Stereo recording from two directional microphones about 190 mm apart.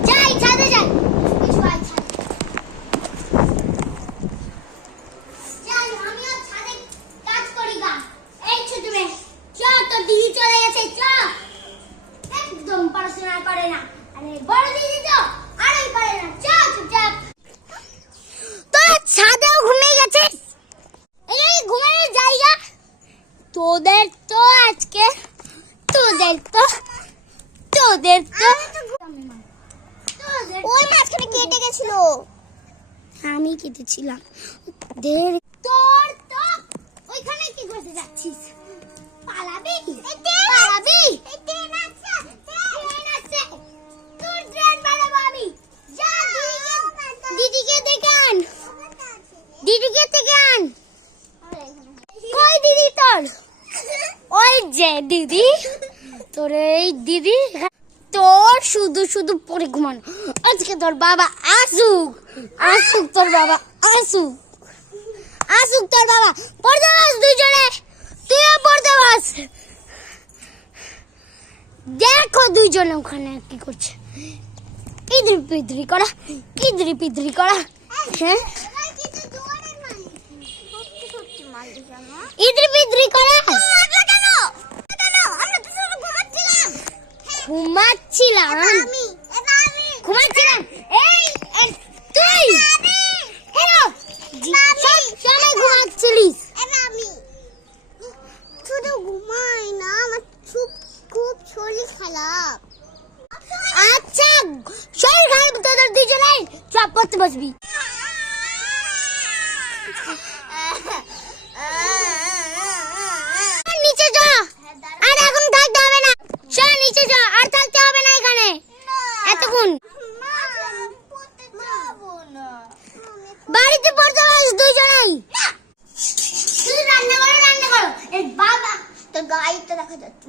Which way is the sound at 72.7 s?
Centre (ahead or behind).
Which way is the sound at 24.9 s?
10° right (ahead or behind).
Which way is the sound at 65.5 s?
10° left (ahead or behind).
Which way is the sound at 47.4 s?
20° left (ahead or behind).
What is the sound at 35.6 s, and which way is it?
Child singing, 35° left (ahead or behind).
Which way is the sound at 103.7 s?
15° left (ahead or behind).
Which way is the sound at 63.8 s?
35° left (ahead or behind).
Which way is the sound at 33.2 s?
40° left (ahead or behind).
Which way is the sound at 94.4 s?
40° left (ahead or behind).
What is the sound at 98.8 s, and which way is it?
Baby cry, 25° left (ahead or behind).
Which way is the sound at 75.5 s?
5° left (ahead or behind).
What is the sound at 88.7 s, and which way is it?
Babbling, 60° left (ahead or behind).